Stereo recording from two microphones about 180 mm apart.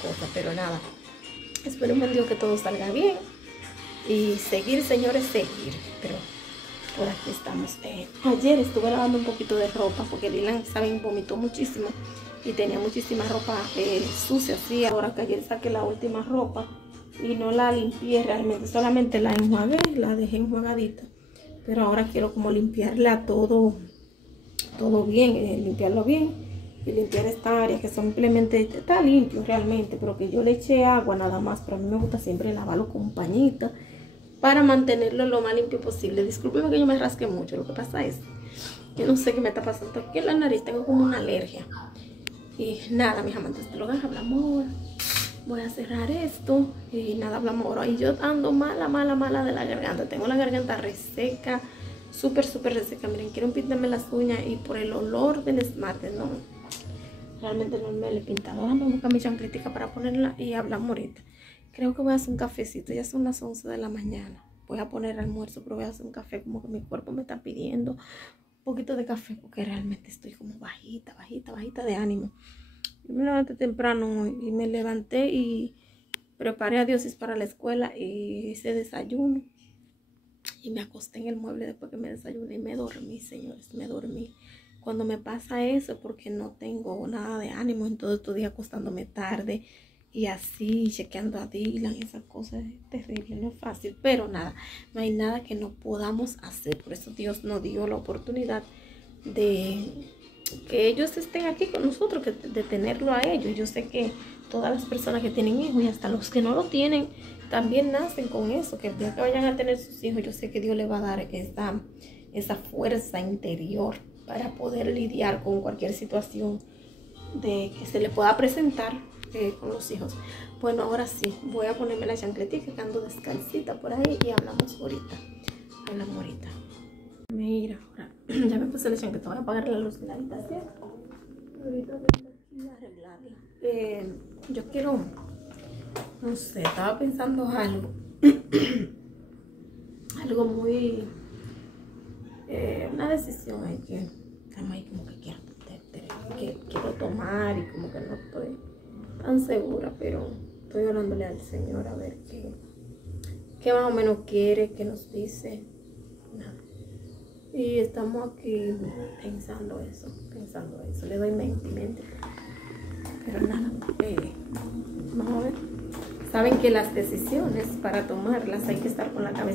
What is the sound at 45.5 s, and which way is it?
Speech, 5° right (ahead or behind).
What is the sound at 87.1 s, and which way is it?
Speech, 5° right (ahead or behind).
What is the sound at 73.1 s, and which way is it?
Speech, 10° right (ahead or behind).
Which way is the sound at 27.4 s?
35° left (ahead or behind).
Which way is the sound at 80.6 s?
Centre (ahead or behind).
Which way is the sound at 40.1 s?
Centre (ahead or behind).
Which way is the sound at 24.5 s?
30° left (ahead or behind).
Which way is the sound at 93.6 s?
Centre (ahead or behind).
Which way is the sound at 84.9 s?
5° right (ahead or behind).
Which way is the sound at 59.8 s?
Centre (ahead or behind).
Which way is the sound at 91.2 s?
10° left (ahead or behind).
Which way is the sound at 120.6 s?
5° left (ahead or behind).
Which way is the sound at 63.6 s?
5° right (ahead or behind).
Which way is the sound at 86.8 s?
10° left (ahead or behind).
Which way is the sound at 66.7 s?
15° right (ahead or behind).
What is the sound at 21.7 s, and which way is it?
Speech, 40° left (ahead or behind).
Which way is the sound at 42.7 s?
Centre (ahead or behind).